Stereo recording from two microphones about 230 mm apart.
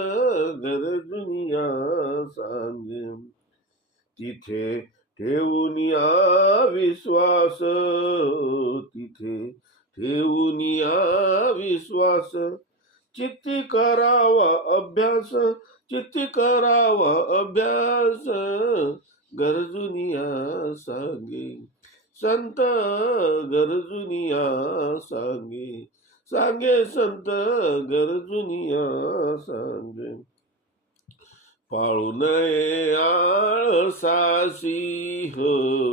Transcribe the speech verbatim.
घर दुनिया सांगे, तिथे ठेवूनिया विश्वास, तिथे ठेवूनिया विश्वास, चित्ती करावा अभ्यास, चित्ती करावा अभ्यास, गरजुनिया सांगे, संत गरजुनिया सांगे, सांगे संत गरजुनिया सांगे. पाळू नये आळसासी हो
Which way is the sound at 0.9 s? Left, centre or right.
Left.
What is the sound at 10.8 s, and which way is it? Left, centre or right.
Speech, left.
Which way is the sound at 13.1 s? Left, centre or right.
Left.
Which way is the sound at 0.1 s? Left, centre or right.
Left.